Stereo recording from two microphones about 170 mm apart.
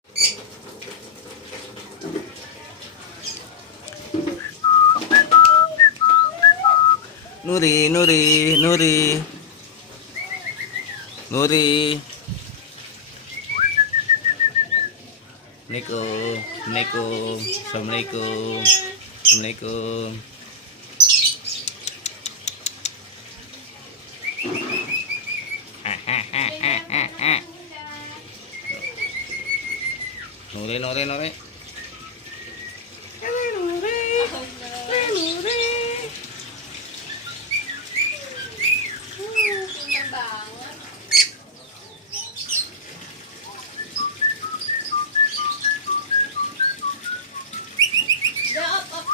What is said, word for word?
Nuri, Nuri, Nuri, Nuri, Assalamualaikum, Assalamualaikum, Assalamualaikum, Assalamualaikum. Nuri, Nuri, Nuri.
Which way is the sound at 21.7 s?
40° left (ahead or behind).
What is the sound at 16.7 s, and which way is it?
Speech, 40° left (ahead or behind).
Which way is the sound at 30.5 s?
35° left (ahead or behind).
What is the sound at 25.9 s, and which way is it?
Duck, 40° left (ahead or behind).